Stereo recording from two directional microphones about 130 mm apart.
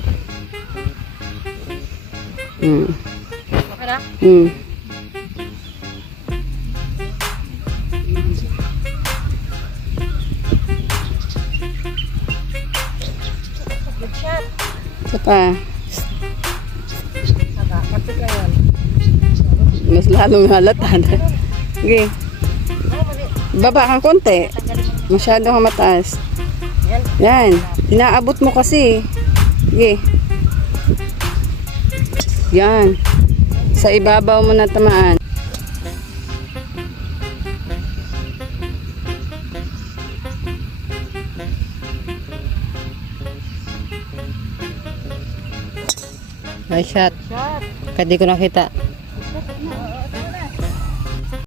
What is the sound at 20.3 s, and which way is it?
Speech, 35° right (ahead or behind).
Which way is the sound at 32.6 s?
55° right (ahead or behind).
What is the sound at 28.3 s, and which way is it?
Speech, 30° right (ahead or behind).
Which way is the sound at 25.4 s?
55° right (ahead or behind).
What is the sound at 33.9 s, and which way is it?
Speech, 35° right (ahead or behind).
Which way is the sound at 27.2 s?
45° right (ahead or behind).